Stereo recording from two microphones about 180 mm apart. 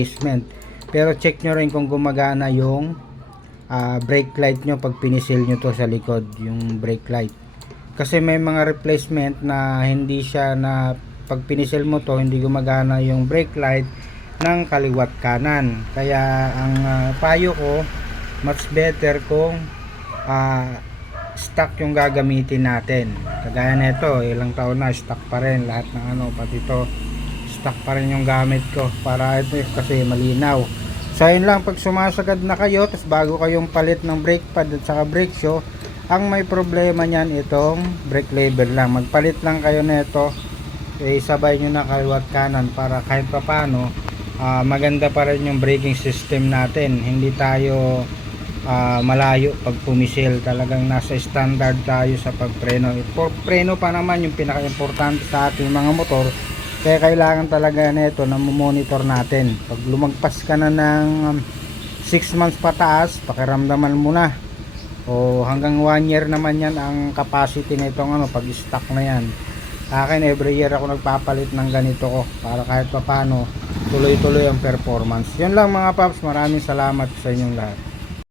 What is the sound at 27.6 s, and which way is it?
Speech, 10° right (ahead or behind).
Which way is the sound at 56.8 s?
15° left (ahead or behind).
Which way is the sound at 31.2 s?
20° left (ahead or behind).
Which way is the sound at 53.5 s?
5° left (ahead or behind).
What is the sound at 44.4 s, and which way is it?
Speech, centre (ahead or behind).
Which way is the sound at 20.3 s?
10° right (ahead or behind).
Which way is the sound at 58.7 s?
15° left (ahead or behind).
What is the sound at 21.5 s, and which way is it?
Speech, 10° right (ahead or behind).